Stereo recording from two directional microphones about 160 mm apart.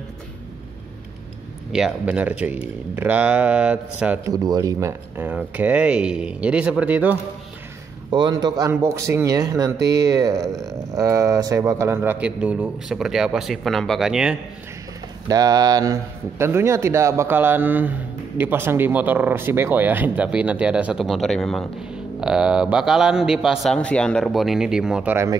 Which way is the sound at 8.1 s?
25° right (ahead or behind).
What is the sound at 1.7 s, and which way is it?
Speech, 5° right (ahead or behind).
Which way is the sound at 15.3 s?
25° right (ahead or behind).